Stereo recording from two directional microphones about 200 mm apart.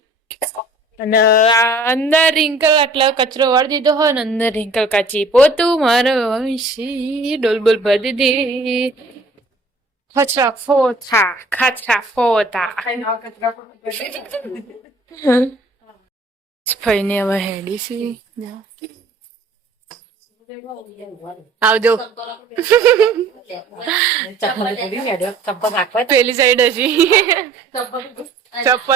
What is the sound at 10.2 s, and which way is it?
Speech, 15° right (ahead or behind).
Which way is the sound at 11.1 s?
15° left (ahead or behind).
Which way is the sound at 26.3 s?
10° right (ahead or behind).